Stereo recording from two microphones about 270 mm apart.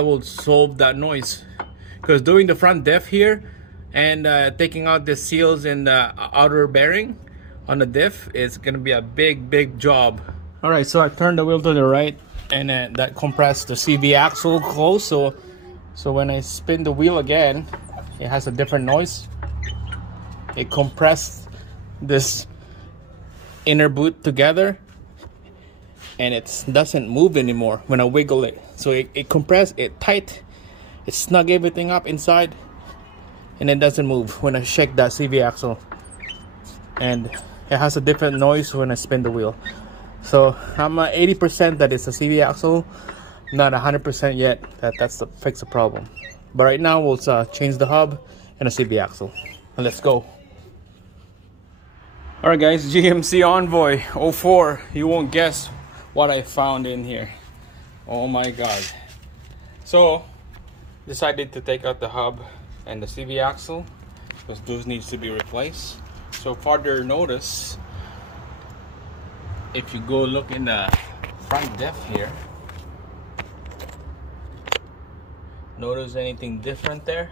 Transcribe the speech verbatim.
will solve that noise, because doing the front diff here and uh, taking out the seals in the outer bearing on the diff is going to be a big big job. All right, so I turned the wheel to the right, and uh, that compressed the C V axle close, so so when I spin the wheel again, it has a different noise. It compressed this inner boot together, and it doesn't move anymore when I wiggle it. So it, it compressed it tight, it snug everything up inside, and it doesn't move when I shake that C V axle, and it has a different noise when I spin the wheel. So I'm uh, eighty percent that it's a C V axle, not one hundred percent yet that that's the fix the problem. But right now we'll uh, change the hub and a C V axle, and let's go. Alright guys, G M C Envoy oh four, you won't guess what I found in here. Oh my god. So decided to take out the hub and the C V axle, because those needs to be replaced. So further notice, if you go look in the front diff here, notice anything different there?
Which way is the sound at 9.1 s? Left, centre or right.
Right.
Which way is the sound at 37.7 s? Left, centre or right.
Centre.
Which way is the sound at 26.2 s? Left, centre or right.
Right.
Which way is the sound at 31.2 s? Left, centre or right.
Centre.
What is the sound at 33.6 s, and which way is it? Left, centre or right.
Speech, centre.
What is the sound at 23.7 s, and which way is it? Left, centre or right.
Speech, centre.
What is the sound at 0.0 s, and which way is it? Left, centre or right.
A man's voice, right.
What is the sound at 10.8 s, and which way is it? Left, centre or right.
Speech, centre.